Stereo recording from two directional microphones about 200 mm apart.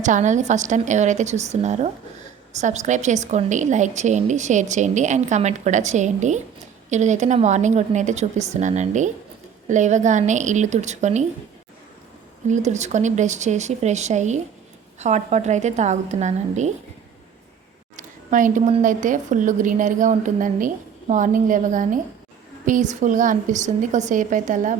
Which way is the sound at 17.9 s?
40° right (ahead or behind).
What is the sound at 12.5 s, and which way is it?
A woman's voice, 35° right (ahead or behind).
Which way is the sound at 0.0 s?
40° right (ahead or behind).